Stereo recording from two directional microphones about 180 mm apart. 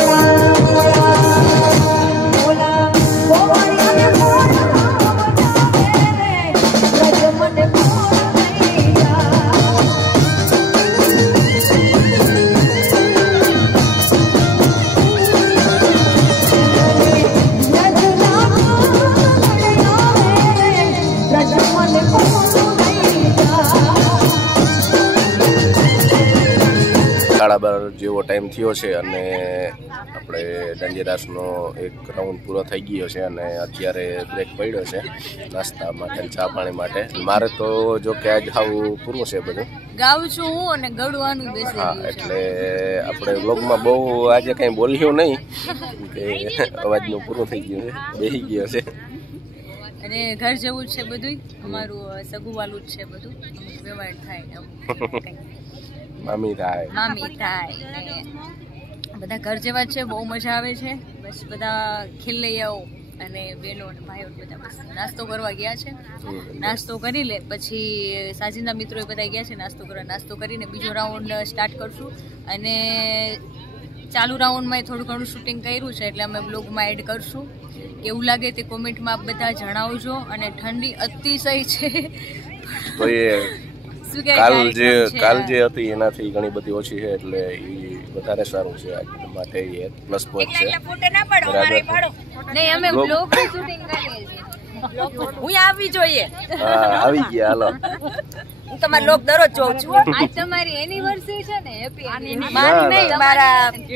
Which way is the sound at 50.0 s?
20° left (ahead or behind).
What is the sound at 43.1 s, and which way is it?
Speech, 10° left (ahead or behind).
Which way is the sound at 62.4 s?
20° left (ahead or behind).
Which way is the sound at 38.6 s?
15° right (ahead or behind).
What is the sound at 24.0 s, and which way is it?
Music, 20° left (ahead or behind).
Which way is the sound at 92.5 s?
10° left (ahead or behind).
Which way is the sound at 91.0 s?
55° left (ahead or behind).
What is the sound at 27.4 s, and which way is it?
Speech, centre (ahead or behind).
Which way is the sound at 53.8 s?
20° left (ahead or behind).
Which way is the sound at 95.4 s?
15° left (ahead or behind).